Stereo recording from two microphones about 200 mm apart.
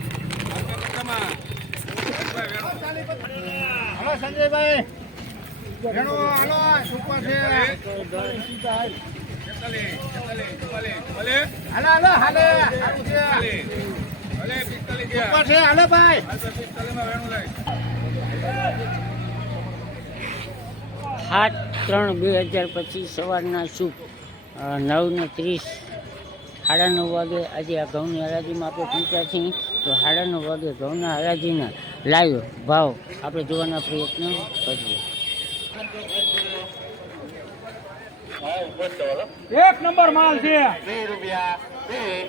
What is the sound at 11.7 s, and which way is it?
Speech, 55° left (ahead or behind).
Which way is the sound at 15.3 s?
70° left (ahead or behind).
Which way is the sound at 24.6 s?
Centre (ahead or behind).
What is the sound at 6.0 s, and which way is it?
Speech, 55° left (ahead or behind).